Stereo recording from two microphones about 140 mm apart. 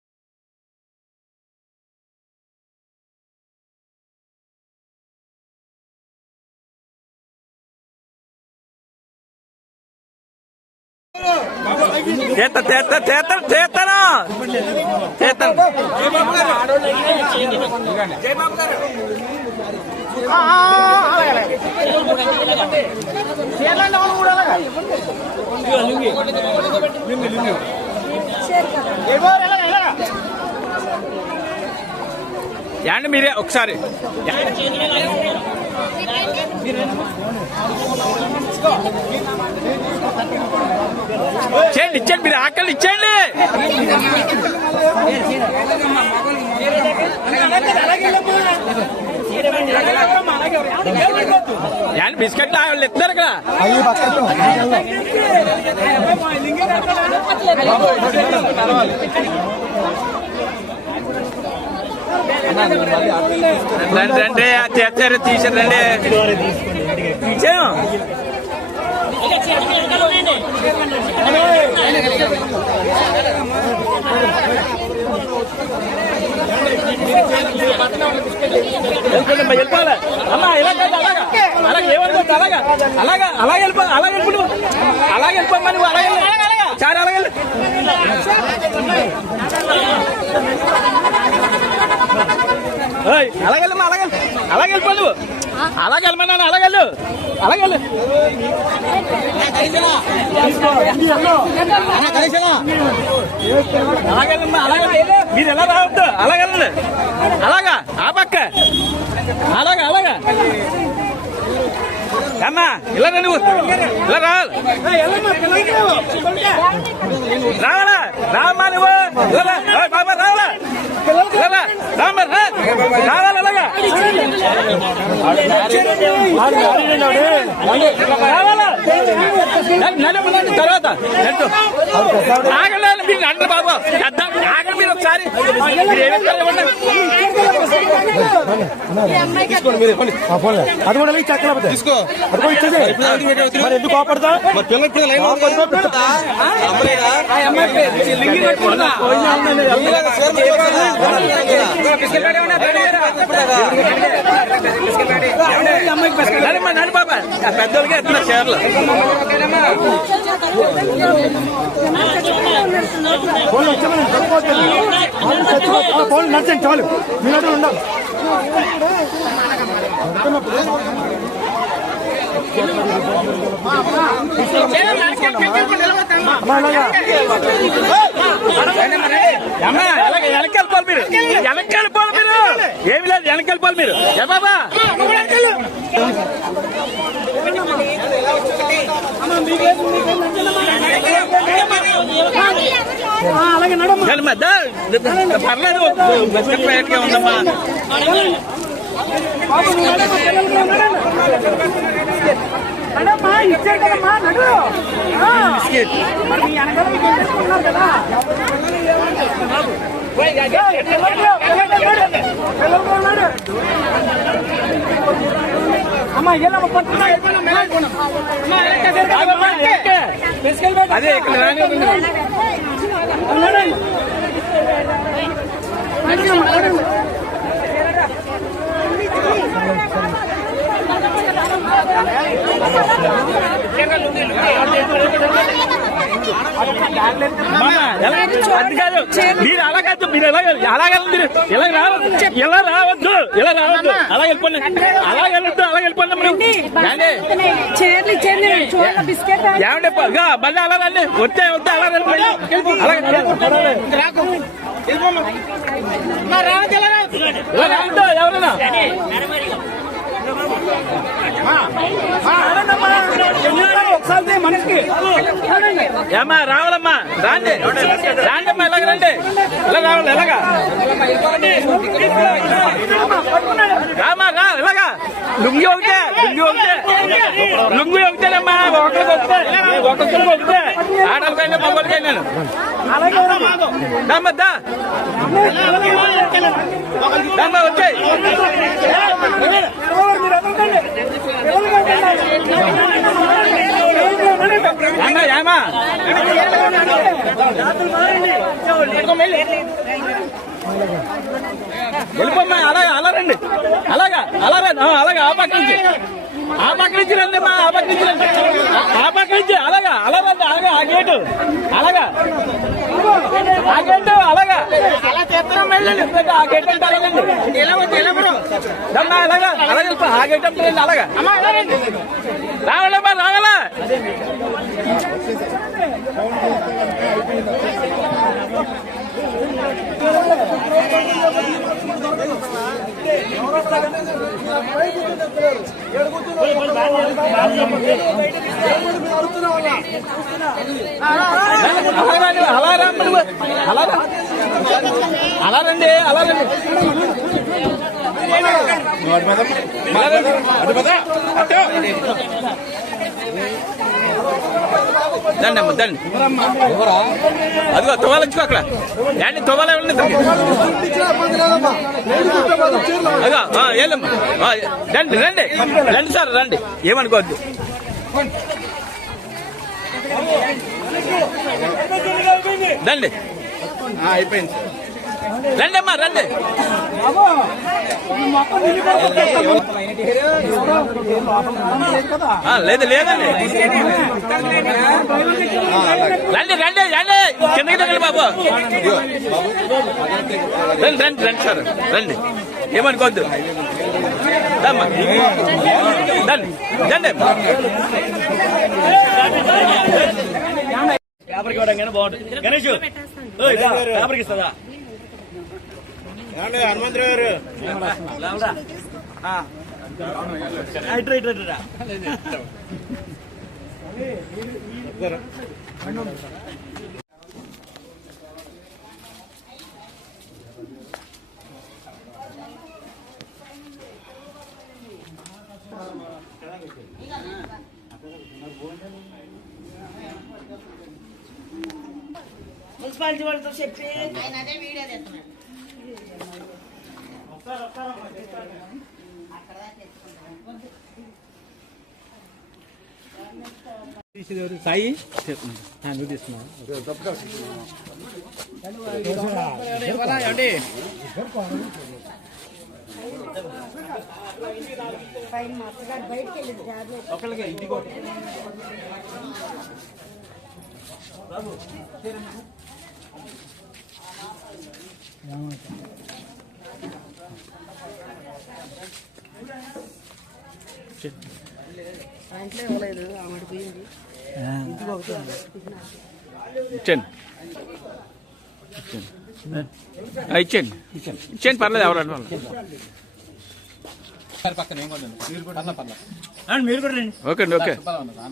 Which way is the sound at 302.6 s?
30° left (ahead or behind).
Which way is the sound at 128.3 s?
25° left (ahead or behind).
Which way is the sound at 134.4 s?
15° right (ahead or behind).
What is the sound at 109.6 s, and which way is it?
Speech, 35° left (ahead or behind).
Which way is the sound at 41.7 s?
5° left (ahead or behind).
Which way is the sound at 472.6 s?
85° left.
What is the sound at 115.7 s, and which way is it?
A man's voice, 30° left (ahead or behind).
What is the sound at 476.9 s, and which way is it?
A man's voice, centre (ahead or behind).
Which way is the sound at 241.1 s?
35° left (ahead or behind).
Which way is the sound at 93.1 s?
15° right (ahead or behind).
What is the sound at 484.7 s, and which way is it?
Speech, 40° left (ahead or behind).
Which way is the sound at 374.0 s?
90° left.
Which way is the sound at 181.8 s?
20° left (ahead or behind).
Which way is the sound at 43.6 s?
90° left.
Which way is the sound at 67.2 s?
15° left (ahead or behind).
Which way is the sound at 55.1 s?
90° left.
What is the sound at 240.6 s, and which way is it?
A man's voice, 10° left (ahead or behind).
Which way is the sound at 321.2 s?
45° left (ahead or behind).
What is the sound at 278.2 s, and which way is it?
A man's voice, centre (ahead or behind).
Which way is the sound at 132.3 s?
Centre (ahead or behind).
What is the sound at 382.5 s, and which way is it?
A man's voice, centre (ahead or behind).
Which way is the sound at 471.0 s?
5° right (ahead or behind).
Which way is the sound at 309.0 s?
50° left (ahead or behind).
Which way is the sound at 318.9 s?
20° left (ahead or behind).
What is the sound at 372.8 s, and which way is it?
A man's voice, centre (ahead or behind).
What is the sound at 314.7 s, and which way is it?
Chatter, 40° left (ahead or behind).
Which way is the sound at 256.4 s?
90° left.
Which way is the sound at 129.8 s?
35° left (ahead or behind).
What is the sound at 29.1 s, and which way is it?
Chatter, 30° left (ahead or behind).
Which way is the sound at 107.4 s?
Centre (ahead or behind).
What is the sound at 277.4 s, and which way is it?
Speech, 70° left (ahead or behind).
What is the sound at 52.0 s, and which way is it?
A man's voice, 30° left (ahead or behind).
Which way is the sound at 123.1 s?
15° left (ahead or behind).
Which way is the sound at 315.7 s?
5° left (ahead or behind).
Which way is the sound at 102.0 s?
50° left (ahead or behind).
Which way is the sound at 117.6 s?
15° left (ahead or behind).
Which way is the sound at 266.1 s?
10° left (ahead or behind).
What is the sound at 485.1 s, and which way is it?
Speech, 25° left (ahead or behind).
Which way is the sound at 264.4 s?
45° left (ahead or behind).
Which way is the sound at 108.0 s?
10° right (ahead or behind).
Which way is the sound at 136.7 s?
70° left (ahead or behind).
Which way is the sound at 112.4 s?
15° left (ahead or behind).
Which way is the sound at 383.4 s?
85° left.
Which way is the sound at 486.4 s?
5° left (ahead or behind).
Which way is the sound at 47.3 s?
80° left.